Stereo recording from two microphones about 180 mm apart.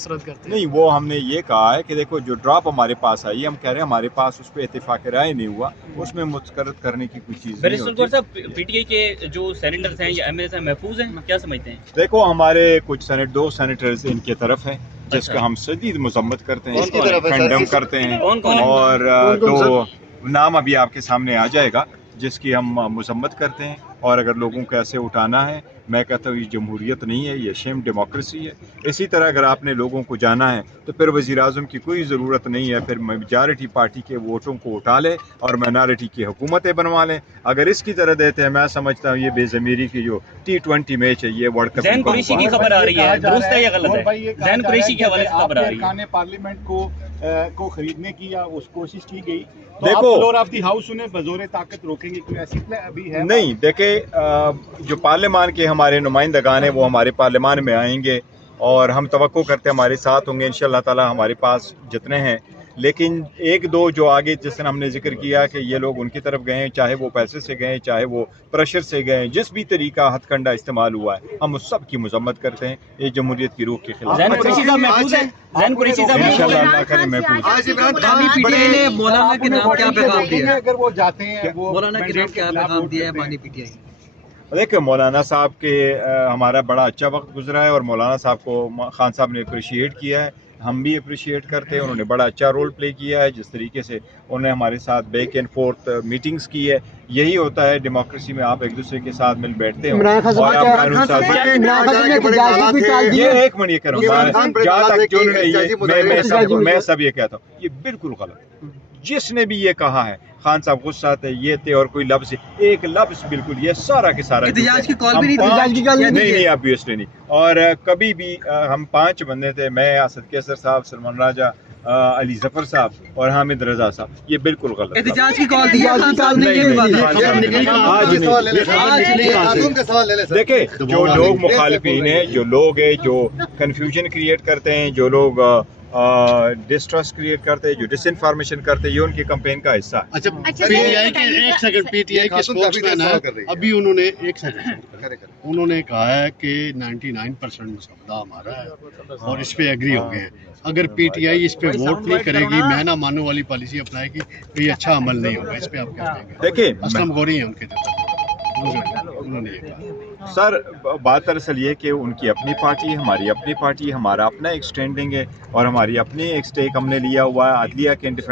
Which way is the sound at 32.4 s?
40° right (ahead or behind).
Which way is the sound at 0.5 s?
40° right (ahead or behind).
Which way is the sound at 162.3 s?
20° right (ahead or behind).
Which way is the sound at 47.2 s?
70° right (ahead or behind).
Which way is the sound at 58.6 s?
30° right (ahead or behind).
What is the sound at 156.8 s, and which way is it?
Speech, 85° right.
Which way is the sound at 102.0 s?
65° right (ahead or behind).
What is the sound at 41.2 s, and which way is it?
Speech, 30° right (ahead or behind).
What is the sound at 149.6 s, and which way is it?
Speech, 70° right (ahead or behind).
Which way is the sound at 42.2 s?
70° right (ahead or behind).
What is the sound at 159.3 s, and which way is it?
Speech, 75° right (ahead or behind).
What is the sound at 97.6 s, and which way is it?
Speech, 40° right (ahead or behind).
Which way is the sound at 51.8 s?
65° right (ahead or behind).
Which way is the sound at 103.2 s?
30° right (ahead or behind).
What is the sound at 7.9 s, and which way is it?
Speech, 90° right.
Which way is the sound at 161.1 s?
35° right (ahead or behind).